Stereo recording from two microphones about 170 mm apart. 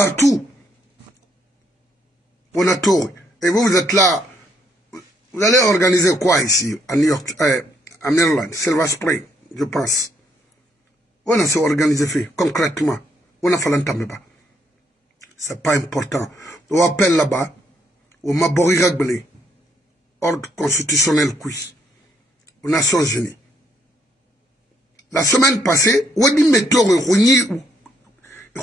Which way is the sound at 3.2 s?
20° left (ahead or behind).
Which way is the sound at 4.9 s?
15° left (ahead or behind).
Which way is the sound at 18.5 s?
15° left (ahead or behind).